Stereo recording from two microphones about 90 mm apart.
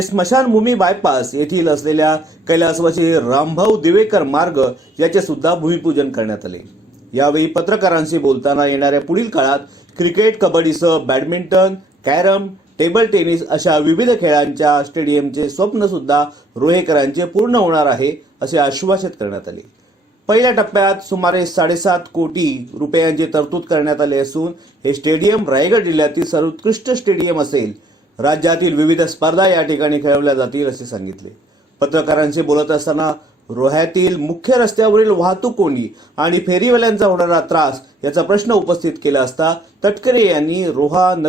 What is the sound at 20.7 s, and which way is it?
Speech, 50° right (ahead or behind).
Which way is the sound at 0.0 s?
40° right (ahead or behind).